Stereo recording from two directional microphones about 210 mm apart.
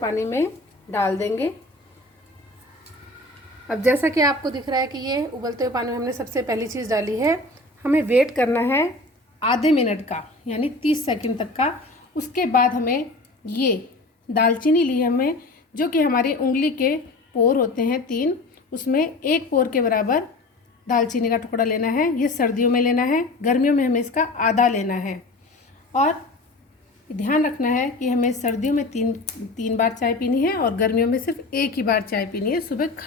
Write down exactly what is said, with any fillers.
पानी में डाल देंगे। अब जैसा कि आपको दिख रहा है कि ये उबलते हुए पानी में हमने सबसे पहली चीज़ डाली है। हमें वेट करना है आधे मिनट का, यानी तीस सेकंड तक का। उसके बाद हमें ये दालचीनी ली हमें, जो कि हमारी उंगली के पोर होते हैं तीन, उसमें एक पोर के बराबर दालचीनी का टुकड़ा लेना है। ये सर्दियों में लेना है, गर्मियों में हमें इसका आधा लेना है। और ध्यान रखना है कि हमें सर्दियों में तीन तीन बार चाय पीनी है और गर्मियों में सिर्फ एक ही बार चाय पीनी है, सुबह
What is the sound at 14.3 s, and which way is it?
A woman's voice, 40° left (ahead or behind).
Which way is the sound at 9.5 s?
30° left (ahead or behind).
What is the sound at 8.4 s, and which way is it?
A woman's voice, 10° left (ahead or behind).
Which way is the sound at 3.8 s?
10° right (ahead or behind).